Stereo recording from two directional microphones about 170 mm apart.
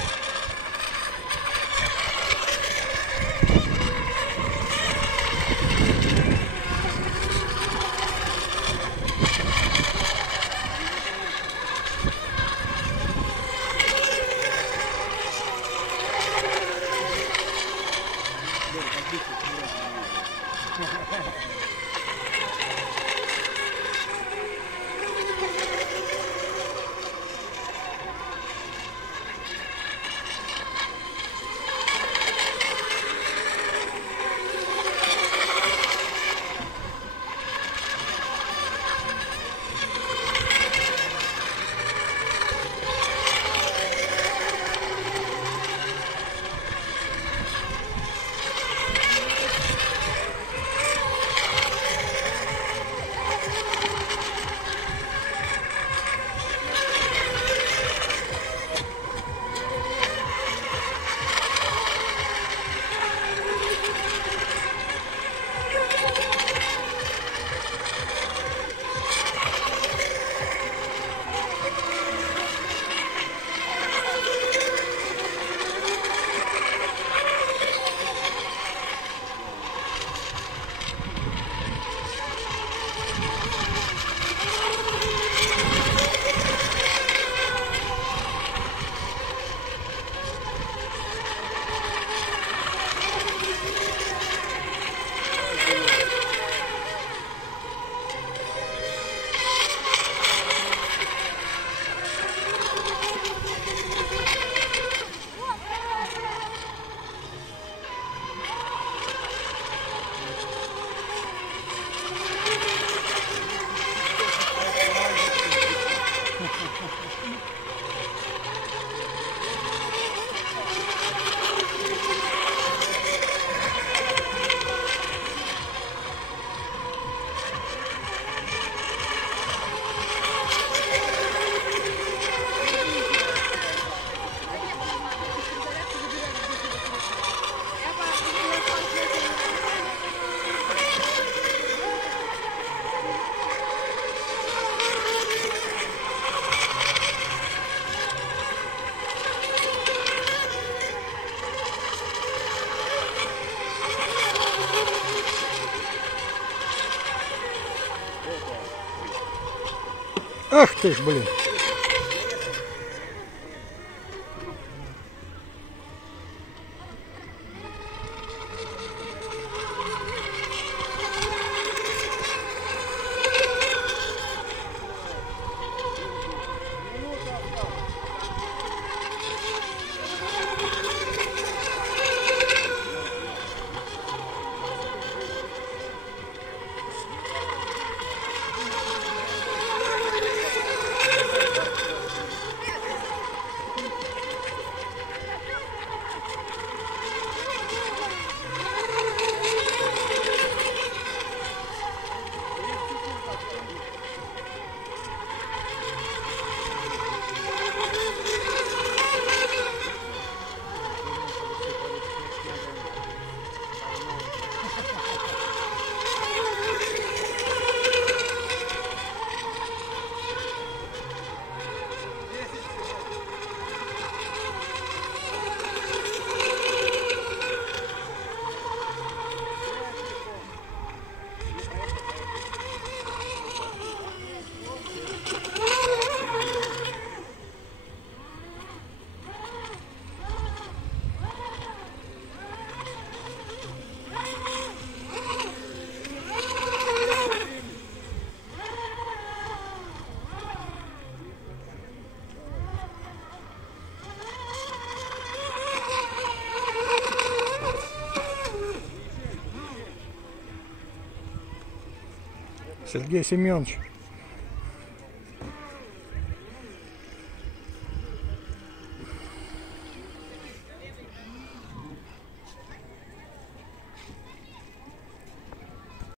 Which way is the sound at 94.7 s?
10° right (ahead or behind).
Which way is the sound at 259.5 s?
15° right (ahead or behind).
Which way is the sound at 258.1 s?
20° right (ahead or behind).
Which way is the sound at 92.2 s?
10° right (ahead or behind).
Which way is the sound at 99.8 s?
15° right (ahead or behind).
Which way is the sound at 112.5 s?
5° right (ahead or behind).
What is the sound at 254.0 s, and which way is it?
Vehicle, centre (ahead or behind).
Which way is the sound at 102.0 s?
90° right.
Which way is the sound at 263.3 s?
10° right (ahead or behind).